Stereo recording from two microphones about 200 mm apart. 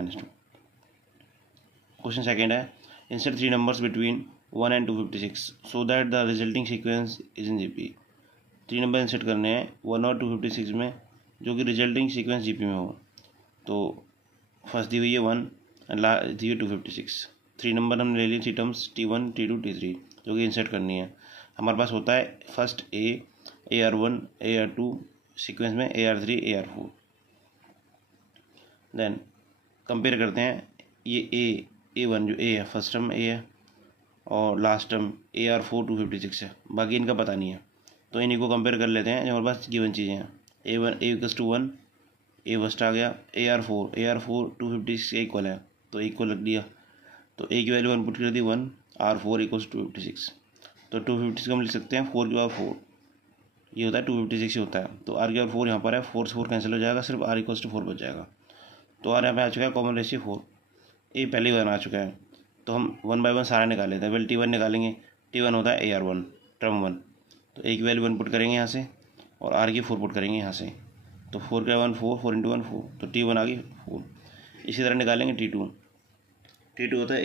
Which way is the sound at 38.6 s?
40° right (ahead or behind).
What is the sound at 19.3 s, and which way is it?
Speech, 35° right (ahead or behind).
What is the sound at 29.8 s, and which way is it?
Speech, 40° right (ahead or behind).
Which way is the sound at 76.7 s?
55° right (ahead or behind).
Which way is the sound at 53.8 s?
40° right (ahead or behind).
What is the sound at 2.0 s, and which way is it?
Speech, 35° right (ahead or behind).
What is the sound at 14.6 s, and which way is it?
Speech, 35° right (ahead or behind).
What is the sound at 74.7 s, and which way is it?
Speech, 40° right (ahead or behind).